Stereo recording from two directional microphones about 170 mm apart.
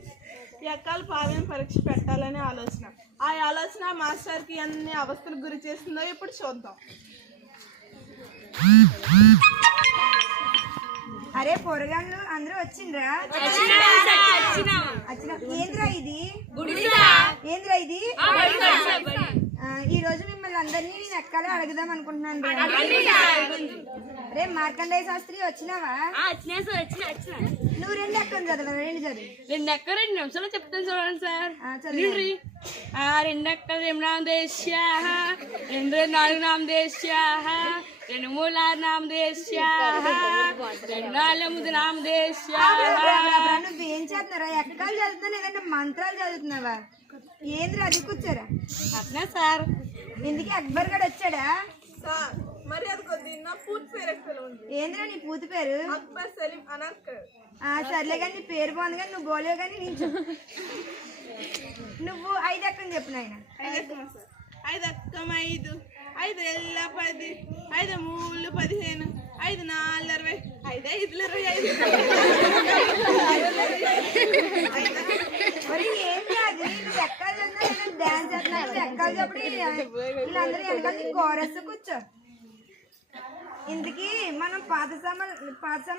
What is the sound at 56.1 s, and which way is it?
A woman's voice, 10° left (ahead or behind).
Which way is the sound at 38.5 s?
25° left (ahead or behind).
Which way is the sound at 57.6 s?
15° right (ahead or behind).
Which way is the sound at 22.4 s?
5° right (ahead or behind).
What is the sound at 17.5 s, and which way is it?
Speech, 10° right (ahead or behind).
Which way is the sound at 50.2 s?
20° right (ahead or behind).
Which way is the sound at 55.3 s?
20° right (ahead or behind).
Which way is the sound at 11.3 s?
Centre (ahead or behind).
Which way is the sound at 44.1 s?
20° right (ahead or behind).